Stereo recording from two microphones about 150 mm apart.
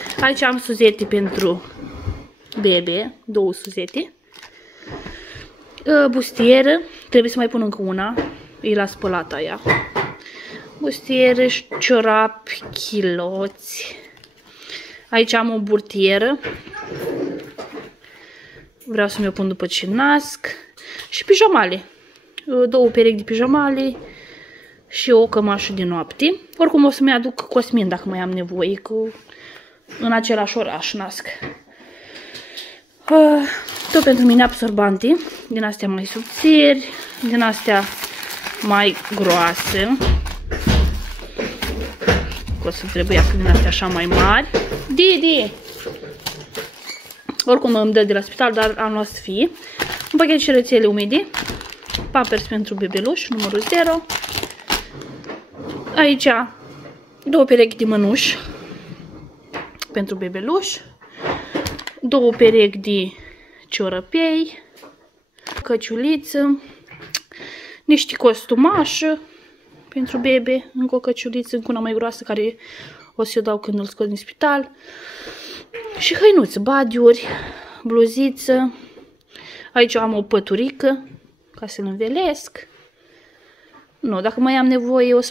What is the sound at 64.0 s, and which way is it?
Speech, 10° left (ahead or behind).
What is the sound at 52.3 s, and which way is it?
Speech, 5° left (ahead or behind).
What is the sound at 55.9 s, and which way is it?
A woman's voice, 5° left (ahead or behind).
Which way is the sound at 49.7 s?
30° left (ahead or behind).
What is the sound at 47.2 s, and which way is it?
Speech, 10° left (ahead or behind).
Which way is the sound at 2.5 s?
25° left (ahead or behind).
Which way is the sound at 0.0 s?
15° left (ahead or behind).